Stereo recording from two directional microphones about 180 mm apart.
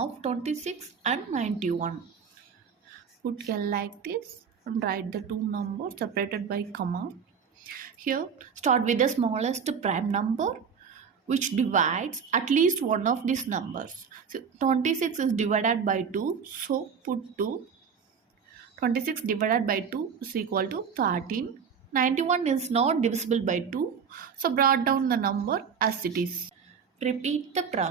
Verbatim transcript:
of twenty-six and ninety-one. Put L like this and write the two numbers separated by comma. Here, start with the smallest prime number which divides at least one of these numbers. So twenty-six is divided by two, so put two. twenty-six divided by two is equal to thirteen. ninety-one is not divisible by two, so brought down the number as it is. Repeat the process.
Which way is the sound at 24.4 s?
55° right (ahead or behind).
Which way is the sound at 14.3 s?
45° right (ahead or behind).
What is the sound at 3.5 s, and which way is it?
A woman's voice, 55° right (ahead or behind).